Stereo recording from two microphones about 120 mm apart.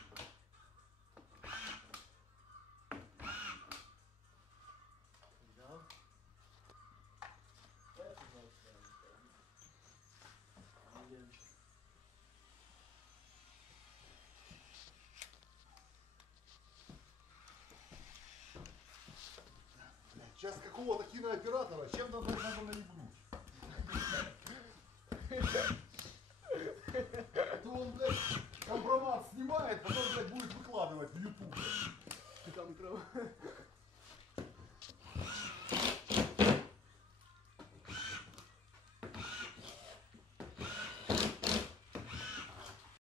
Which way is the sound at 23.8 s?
30° right (ahead or behind).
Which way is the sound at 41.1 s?
5° left (ahead or behind).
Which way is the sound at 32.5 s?
35° right (ahead or behind).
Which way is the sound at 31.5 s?
15° right (ahead or behind).